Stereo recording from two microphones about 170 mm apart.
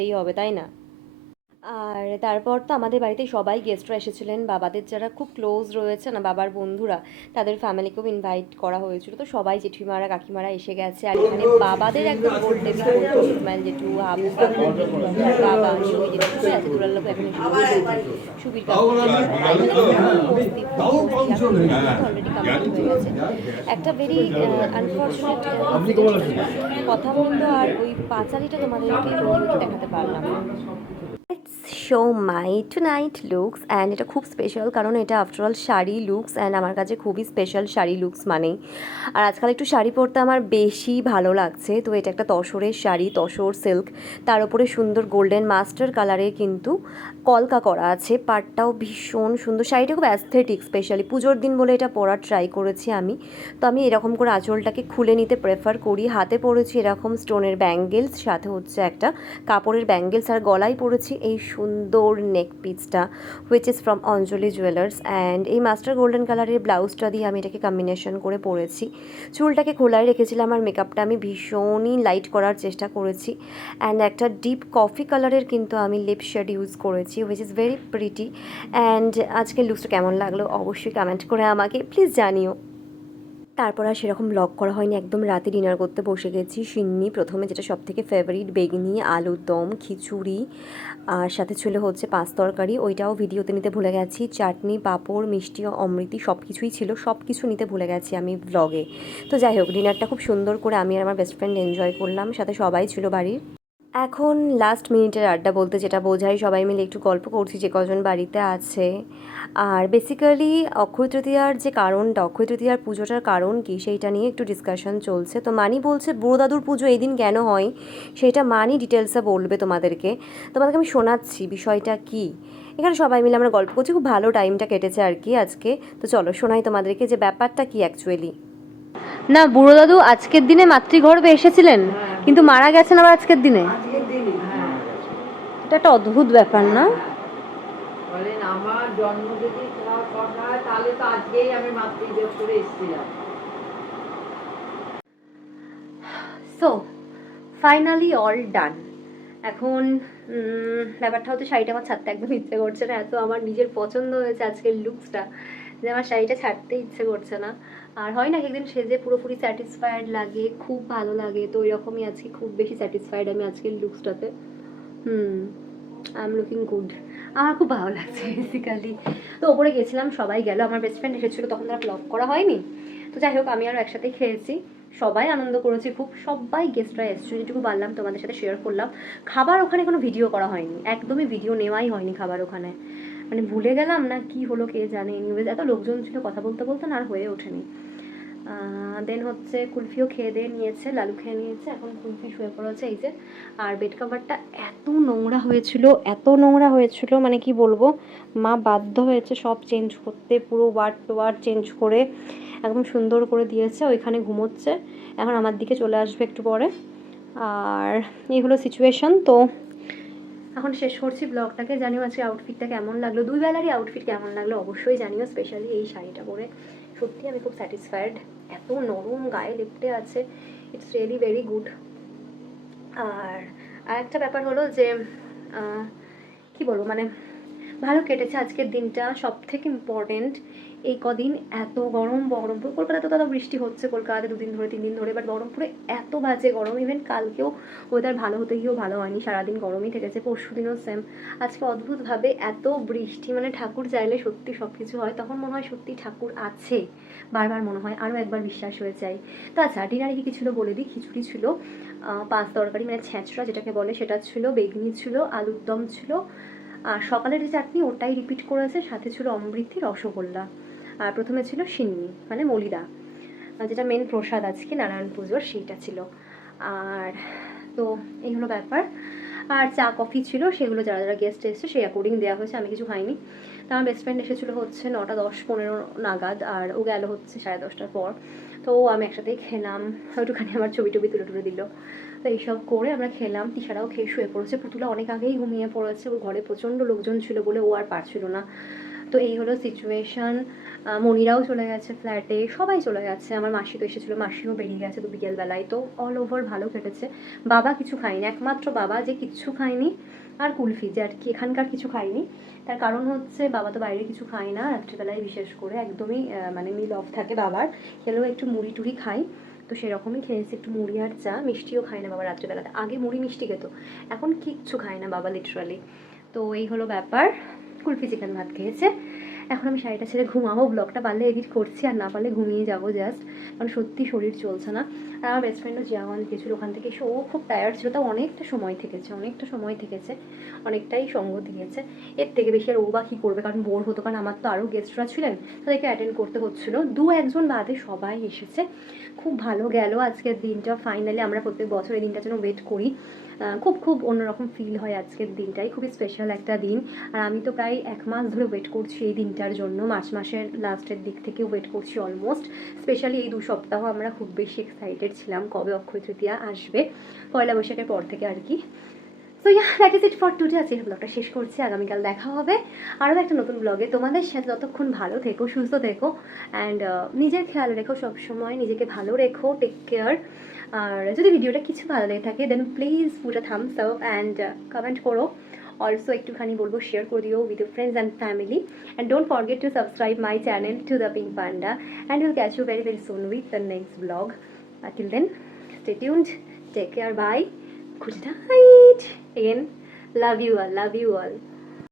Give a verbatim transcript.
এই হবে, তাই না? আর তারপর তো আমাদের বাড়িতে সবাই গেস্টরা এসেছিলেন, বাবাদের যারা খুব ক্লোজ রয়েছে না, বাবার বন্ধুরা, তাদের ফ্যামিলিকেও ইনভাইট করা হয়েছিল। তো সবাই জেঠিমারা কাকিমারা এসে গেছে। আর এখানে বাবাদের একদম বলতে জেঠু হাবু বাবা ওই জেঠু আছে দুলাল লোক এখন সুবীর কাকু অলরেডি কমপ্লিট হয়ে গেছে। একটা ভেরি আনফর্চুনেট কথা বললো, আর ওই পাঁচালিটা তোমাদেরকে দেখাতে পারলাম। Show my two night looks and এটা খুব স্পেশাল, কারণ এটা আফটারঅল শাড়ি লুকস অ্যান্ড আমার কাছে খুবই স্পেশাল শাড়ি লুকস মানেই। আর আজকাল একটু শাড়ি পরতে আমার বেশি ভালো লাগছে। তো এটা একটা তসরের শাড়ি, তসর সিল্ক, তার উপরে সুন্দর গোল্ডেন মাস্টার কালারে কিন্তু কলকা করা আছে। পাটটাও ভীষণ সুন্দর, শাড়িটা খুব অ্যাস্থেটিক। স্পেশালি পুজোর দিন বলে এটা পরার ট্রাই করেছি আমি। তো আমি এরকম করে আঁচলটাকে খুলে নিতে প্রেফার করি। হাতে পরেছি এরকম স্টোনের ব্যাঙ্গেলস, সাথে হচ্ছে একটা কাপড়ের ব্যাঙ্গেলস, আর গলায় পরেছি এই সুন্দর নেক পিসটা which is from Anjali jewellers. And এই মাস্টার গোল্ডেন কালারের ব্লাউজটা দিয়ে আমি এটাকে কম্বিনেশন করে পরেছি। চুলটাকে খোলায় রেখেছিলাম, আর মেকআপটা আমি ভীষণই লাইট করার চেষ্টা করেছি। অ্যান্ড একটা ডিপ কফি কালারের কিন্তু আমি লিপ শেড ইউজ করেছি which is very pretty. And আজকের লুকসটা কেমন লাগলো অবশ্যই কমেন্ট করে আমাকে প্লিজ জানিও। তারপর আর সেরকম ব্লগ করা হয়নি, একদম রাতে ডিনার করতে বসে গেছি। সিন্নি প্রথমে, যেটা সব থেকে ফেভারিট, বেগনি, আলুর দম, খিচুড়ি, আর সাথে ছিল হচ্ছে পাঁচ তরকারি, ওইটাও ভিডিওতে নিতে ভুলে গেছি। চাটনি, পাঁপড়, মিষ্টি, অমৃতি সব কিছুই ছিল, সব কিছু নিতে ভুলে গেছি আমি ব্লগে। তো যাই হোক, ডিনারটা খুব সুন্দর করে আমি আর আমার বেস্ট ফ্রেন্ড এনজয় করলাম, সাথে সবাই ছিল বাড়ির। এখন লাস্ট মিনিটের আড্ডা বলতে যেটা বোঝাই, সবাই মিলে একটু গল্প করছি যে কজন বাড়িতে আছে। আর বেসিক্যালি অক্ষয় তৃতীয়ার যে কারণটা, অক্ষয় তৃতীয়ার পুজোটার কারণ কি, সেইটা নিয়ে একটু ডিসকাশন চলছে। তো মানি বলছে বুড়ো দাদুর পুজো এই দিন কেন হয়, সেইটা মানি ডিটেলসে বলবে তোমাদেরকে। তোমাদেরকে আমি শোনাচ্ছি বিষয়টা কি। এখানে সবাই মিলে আমরা গল্প করছি, খুব ভালো টাইমটা কেটেছে আর কি আজকে। তো চলো শোনাই তোমাদেরকে যে ব্যাপারটা কি অ্যাকচুয়ালি। না, বুড়ো দাদু আজকের দিনে মাতৃগর্ভে এসেছিলেন, কিন্তু মারা গেছেন আবার আজকের দিনে। এটা একটা অদ্ভুত ব্যাপার না? বলেন আমার জন্ম যদি হওয়ার কথা তাহলে তো আজকেই আমি মাতৃগর্ভে করে এসেছিলাম। So finally all done. এখন ব্যাপারটা হচ্ছে শাড়িটা আমার ছাড়তে একদম ইচ্ছে করছে না, এত আমার নিজের পছন্দ হয়েছে আজকের লুকসটা যে আমার শাড়িটা ছাড়তে ইচ্ছে করছে না। আর হয় না একদিন সেজে পুরোপুরি স্যাটিসফাইড লাগে, খুব ভালো লাগে। তো ওইরকমই আজকে খুব বেশি স্যাটিসফাইড আমি আজকের লুকসটাতে। হুম আই এম লুকিং গুড, আমার খুব ভালো লাগছে বেসিক্যালি। তো ওপরে গেছিলাম, সবাই গেল, আমার বেস্ট ফ্রেন্ড এসেছিলো, তখন তারা ব্লগ করা হয়নি। তো যাই হোক, আমি আরও একসাথে খেয়েছি, সবাই আনন্দ করেছি খুব, সবাই গেস্টরা এসেছে, যেটুকু পারলাম তোমাদের সাথে শেয়ার করলাম। খাবার ওখানে কোনো ভিডিও করা হয়নি, একদমই ভিডিও নেওয়াই হয়নি খাবার ওখানে, মানে ভুলে গেলাম না কি হলো কে জানে। এনিওয়েজ এত লোকজন ছিল, কথা বলতে বলতে না আর হয়ে ওঠেনি। দেন হচ্ছে কুলফিও খেয়ে দিয়ে নিয়েছে, লালু খেয়ে নিয়েছে, এখন কুলফি শুয়ে পড়েছে এই যে। আর বেড কাভারটা এত নোংরা হয়েছিল, এত নোংরা হয়েছিল মানে কি বলবো, মা বাধ্য হয়েছে সব চেঞ্জ করতে, পুরো ওয়ার্ড ওয়ার্ড চেঞ্জ করে একদম সুন্দর করে দিয়েছে। ওইখানে ঘুমোচ্ছে, এখন আমার দিকে চলে আসবে একটু পরে। আর এই হলো সিচুয়েশন। তো এখন শেষ করছি ব্লগটাকে। জানিও আজকে আউটফিটটা কেমন লাগলো, দুই বেলারই আউটফিট কেমন লাগলো অবশ্যই জানিও। স্পেশালি এই শাড়িটা পরে সত্যি আমি খুব স্যাটিসফাইড, এত নরম গায়ে লিপটে আছে, ইটস রিয়েলি ভেরি গুড। আর আর একটা ব্যাপার হলো যে কি বলবো, মানে ভালো কেটেছে আজকের দিনটা। সব থেকে ইম্পর্টেন্ট এই কদিন এত গরম, বহরমপুর, কলকাতাতে তো বৃষ্টি হচ্ছে কলকাতাতে দুদিন ধরে তিন দিন ধরে, বাট বহরমপুরে এত বাজে গরম। ইভেন কালকেও ওয়েদার ভালো হতে গিয়েও ভালো হয়নি, সারাদিন গরমই থেকেছে, পরশু দিনও সেম। আজকে অদ্ভুতভাবে এত বৃষ্টি, মানে ঠাকুর চাইলে সত্যি সব কিছু হয়, তখন মনে হয় সত্যি ঠাকুর আছে, বারবার মনে হয় আরও একবার বিশ্বাস হয়ে যায়। তো আচ্ছা, ডিনারে কি ছিল বলে দিই। খিচুড়ি ছিল, পাঁচ তরকারি মানে ছেঁচড়া যেটাকে বলে সেটা ছিল, বেগনি ছিল, আলুর দম ছিল, আর সকালের যে চাটনি ওটাই রিপিট করেছে, সাথে ছিল অমৃতি রসগোল্লা, আর প্রথমে ছিল সিন্নি মানে মলিদা, যেটা মেন প্রসাদ আজকে নারায়ণ পুজোর, সেইটা ছিল। আর তো এই হলো ব্যাপার। আর চা কফি ছিল, সেগুলো যারা যারা গেস্ট এসছে সেই অ্যাকর্ডিং দেওয়া হয়েছে, আমি কিছু খাইনি। তো আমার বেস্ট ফ্রেন্ড এসেছিলো হচ্ছে নটা দশ পনেরো নাগাদ, আর ও গেল হচ্ছে সাড়ে দশটার পর। তো আমি একসাথেই খেলাম, একটুখানি আমার ছবি টবি তুলে তুলে দিল। তো এইসব করে আমরা খেলাম, তিশারাও খেয়ে শুয়ে পড়েছে, পুতুলা অনেক আগেই ঘুমিয়ে পড়েছে, ওর ঘরে প্রচণ্ড লোকজন ছিল বলে ও আর পারছিল না। তো এই হলো সিচুয়েশান। মনিরাও চলে গেছে ফ্ল্যাটে, সবাই চলে গেছে, আমার মাসি তো এসেছিলো, মাসিও বেরিয়ে গেছে তো বিকেলবেলায়। তো অল ওভার ভালো কেটেছে। বাবা কিছু খায়নি, একমাত্র বাবা যে কিচ্ছু খায়নি, আর কুলফি যে আর কি এখানকার কিছু খায়নি। তার কারণ হচ্ছে বাবা তো বাইরে কিছু খায় না রাত্রিবেলায়, বিশেষ করে একদমই মানে মিল অফ থাকে বাবার, খেলেও একটু মুড়ি টুড়ি খায়, তো সেরকমই খেয়েছে একটু মুড়ি আর চা। মিষ্টিও খায় না বাবা রাত্রিবেলাতে, আগে মুড়ি মিষ্টি খেত, এখন কিচ্ছু খায় না বাবা লিটারালি। তো এই হলো ব্যাপার, কুলফি চিকেন ভাত খেয়েছে। এখন আমি শাড়িটা ছেড়ে ঘুমাবো, ব্লগটা পারলে এডিট করছি, আর না পারলে ঘুমিয়ে যাবো জাস্ট, কারণ সত্যি শরীর চলছে না। আর আমার বেস্ট ফ্রেন্ডও জিয়াওয়ান গেছিলো, ওখান থেকে এসে ও খুব টায়ার্ড ছিল, তাও অনেকটা সময় থেকেছে অনেকটা সময় থেকেছে অনেকটাই সঙ্গ দিয়েছে। এর থেকে বেশি আর ও বা কী করবে, কারণ বোর হতো, কারণ আমার তো আরও গেস্টরা ছিলেন, তাদেরকে অ্যাটেন্ড করতে হচ্ছিলো। দু একজন বাদে সবাই এসেছে, খুব ভালো গেল আজকের দিনটা। ফাইনালি আমরা প্রত্যেক বছর এই দিনটার জন্য ওয়েট করি, খুব খুব অন্যরকম ফিল হয় আজকের দিনটাই, খুবই স্পেশাল একটা দিন। আর আমি তো প্রায় এক মাস ধরে ওয়েট করছি এই দিনটার জন্য, মার্চ মাসের লাস্টের দিক থেকে ওয়েট করছি অলমোস্ট। স্পেশালি এই দু সপ্তাহ আমরা খুব বেশি এক্সাইটেড ছিলাম কবে অক্ষয় তৃতীয়া আসবে, পয়লা বৈশাখের পর থেকে আর কি। So yeah, that is it for today. আজকে ব্লগটা শেষ করছি, আগামীকাল দেখা হবে আরও একটা নতুন ব্লগে। তোমাদের সাথে ততক্ষণ ভালো থেকো, সুস্থ থেকো, অ্যান্ড নিজের খেয়াল রেখো সবসময়, নিজেকে ভালো রেখো, টেক কেয়ার। আর যদি ভিডিওটা কিছু ভালো লেগে থাকে দেন please put a Thums up and comment করো। অলসো একটুখানি বলবো শেয়ার করে দিও with your friends and family, and don't forget to subscribe my channel to the pink panda, and will catch you very very soon with the next blog. Till then stay tuned, take care, by, good night, again, love you all, love you all.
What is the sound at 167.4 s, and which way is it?
A woman's voice, 10° right (ahead or behind).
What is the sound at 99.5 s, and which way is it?
A woman's voice, 5° right (ahead or behind).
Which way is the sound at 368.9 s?
15° right (ahead or behind).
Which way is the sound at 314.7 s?
10° right (ahead or behind).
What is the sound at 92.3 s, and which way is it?
A woman's voice, 5° right (ahead or behind).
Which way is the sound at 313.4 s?
15° right (ahead or behind).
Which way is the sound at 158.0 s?
10° right (ahead or behind).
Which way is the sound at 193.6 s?
5° right (ahead or behind).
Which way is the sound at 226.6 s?
15° right (ahead or behind).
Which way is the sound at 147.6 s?
15° right (ahead or behind).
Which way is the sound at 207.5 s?
5° left (ahead or behind).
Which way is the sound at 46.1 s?
5° right (ahead or behind).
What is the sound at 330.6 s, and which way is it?
A woman's voice, 20° right (ahead or behind).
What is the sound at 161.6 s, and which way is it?
A woman's voice, 15° right (ahead or behind).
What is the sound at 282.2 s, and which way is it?
A woman's voice, 15° right (ahead or behind).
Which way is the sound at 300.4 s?
15° right (ahead or behind).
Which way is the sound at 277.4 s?
15° right (ahead or behind).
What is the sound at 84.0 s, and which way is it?
A woman's voice, 5° right (ahead or behind).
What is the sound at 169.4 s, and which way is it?
A woman's voice, 20° right (ahead or behind).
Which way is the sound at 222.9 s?
Centre (ahead or behind).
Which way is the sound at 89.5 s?
15° right (ahead or behind).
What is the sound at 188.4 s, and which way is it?
A woman's voice, 15° right (ahead or behind).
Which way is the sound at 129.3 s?
Centre (ahead or behind).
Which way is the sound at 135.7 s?
20° left (ahead or behind).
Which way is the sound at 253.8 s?
15° right (ahead or behind).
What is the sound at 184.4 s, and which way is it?
A woman's voice, 10° right (ahead or behind).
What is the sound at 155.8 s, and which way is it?
A woman's voice, 5° left (ahead or behind).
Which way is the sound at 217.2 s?
15° right (ahead or behind).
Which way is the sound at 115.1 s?
5° right (ahead or behind).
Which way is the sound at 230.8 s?
25° right (ahead or behind).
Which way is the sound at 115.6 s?
Centre (ahead or behind).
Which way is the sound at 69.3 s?
Centre (ahead or behind).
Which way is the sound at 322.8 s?
20° right (ahead or behind).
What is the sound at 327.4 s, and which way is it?
A woman's voice, 15° right (ahead or behind).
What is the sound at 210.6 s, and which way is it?
A woman's voice, 10° right (ahead or behind).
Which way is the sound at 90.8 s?
5° right (ahead or behind).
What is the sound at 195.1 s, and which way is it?
Speech, 30° right (ahead or behind).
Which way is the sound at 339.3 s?
15° right (ahead or behind).